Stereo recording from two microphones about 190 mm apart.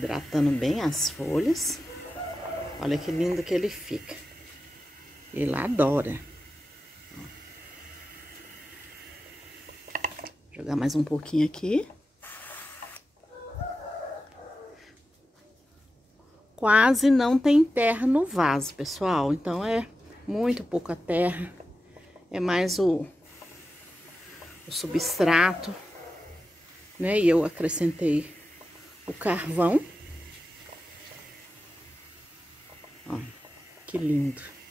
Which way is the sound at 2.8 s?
Centre (ahead or behind).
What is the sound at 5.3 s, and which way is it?
Speech, 10° right (ahead or behind).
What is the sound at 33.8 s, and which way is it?
Speech, 10° right (ahead or behind).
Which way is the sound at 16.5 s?
5° right (ahead or behind).